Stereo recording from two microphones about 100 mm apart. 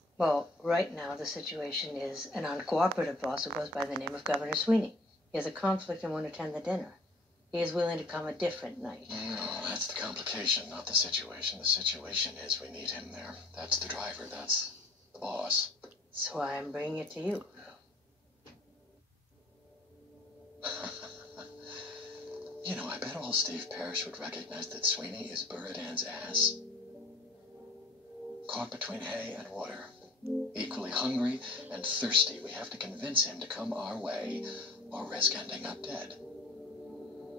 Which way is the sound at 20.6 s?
15° right (ahead or behind).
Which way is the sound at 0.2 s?
5° right (ahead or behind).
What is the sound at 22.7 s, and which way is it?
Music, 15° right (ahead or behind).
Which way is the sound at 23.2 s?
15° right (ahead or behind).